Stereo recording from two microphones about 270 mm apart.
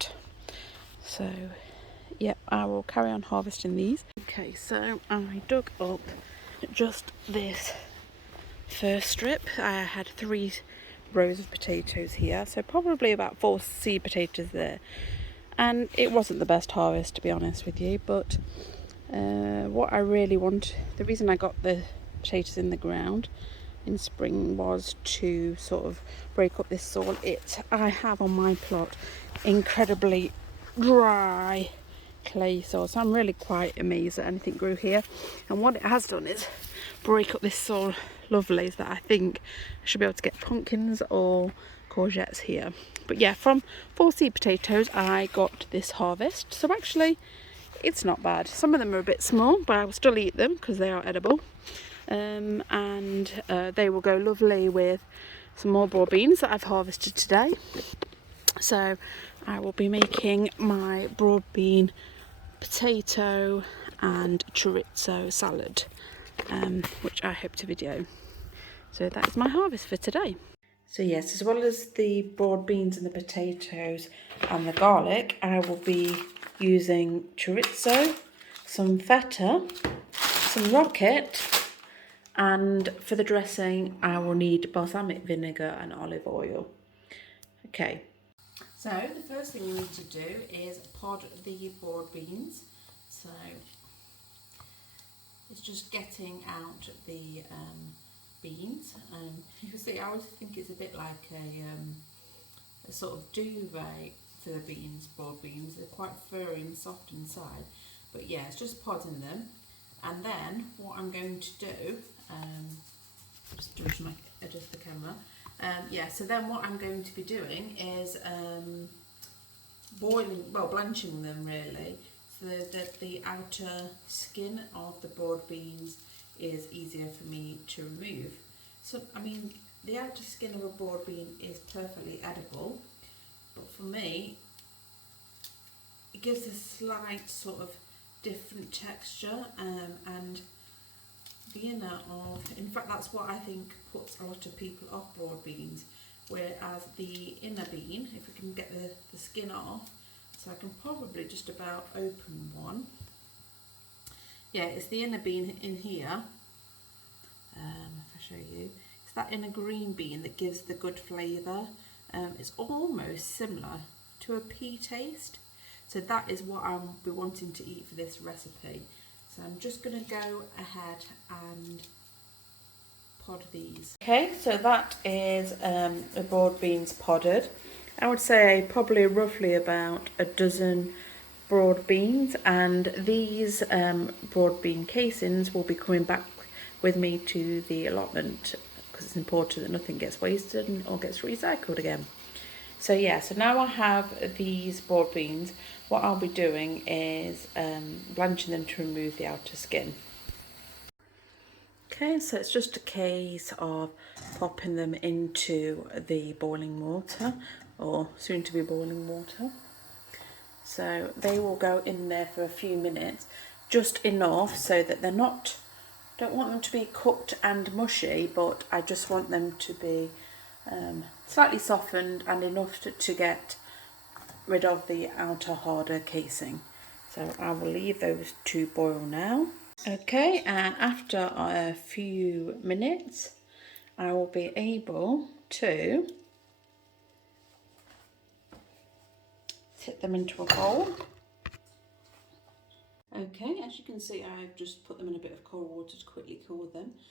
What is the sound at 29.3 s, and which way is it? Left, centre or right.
Speech, centre.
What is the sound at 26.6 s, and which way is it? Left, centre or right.
Speech, centre.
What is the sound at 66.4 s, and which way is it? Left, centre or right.
Speech, centre.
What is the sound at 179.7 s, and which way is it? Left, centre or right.
Speech, centre.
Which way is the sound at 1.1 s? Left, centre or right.
Centre.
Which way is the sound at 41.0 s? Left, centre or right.
Left.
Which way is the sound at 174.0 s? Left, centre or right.
Centre.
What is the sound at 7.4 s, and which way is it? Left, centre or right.
Speech, centre.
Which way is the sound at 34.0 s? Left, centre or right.
Centre.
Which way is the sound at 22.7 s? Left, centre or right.
Right.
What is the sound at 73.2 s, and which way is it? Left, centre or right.
Speech, centre.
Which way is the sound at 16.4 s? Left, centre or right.
Right.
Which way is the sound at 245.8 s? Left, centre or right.
Right.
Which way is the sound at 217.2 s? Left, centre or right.
Centre.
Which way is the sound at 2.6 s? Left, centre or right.
Centre.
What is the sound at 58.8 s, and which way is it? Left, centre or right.
Speech, centre.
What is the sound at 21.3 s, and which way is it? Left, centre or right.
Speech, right.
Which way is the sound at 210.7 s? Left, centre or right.
Centre.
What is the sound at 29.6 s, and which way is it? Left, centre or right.
Speech, right.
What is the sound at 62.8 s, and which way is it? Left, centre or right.
Speech, right.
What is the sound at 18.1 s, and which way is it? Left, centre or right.
Speech, right.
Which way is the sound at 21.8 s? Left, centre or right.
Centre.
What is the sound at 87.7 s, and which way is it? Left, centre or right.
A woman's voice, centre.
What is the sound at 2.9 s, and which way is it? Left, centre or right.
Speech, centre.